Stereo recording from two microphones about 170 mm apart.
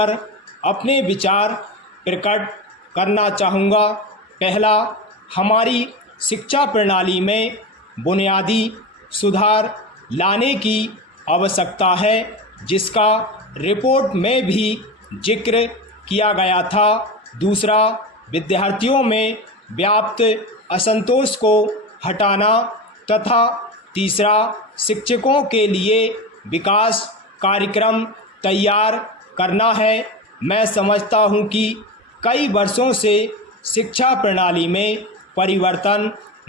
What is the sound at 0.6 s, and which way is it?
A man's voice, 40° left (ahead or behind).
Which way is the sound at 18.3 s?
35° left (ahead or behind).